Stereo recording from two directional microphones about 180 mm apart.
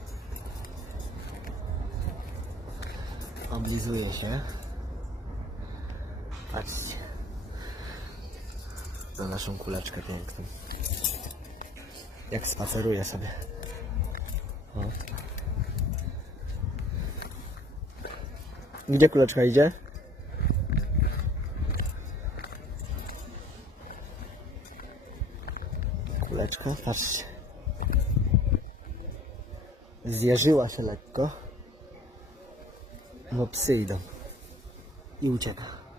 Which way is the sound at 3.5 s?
20° right (ahead or behind).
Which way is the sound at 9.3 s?
25° right (ahead or behind).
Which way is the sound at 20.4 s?
60° left (ahead or behind).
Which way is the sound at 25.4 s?
60° left (ahead or behind).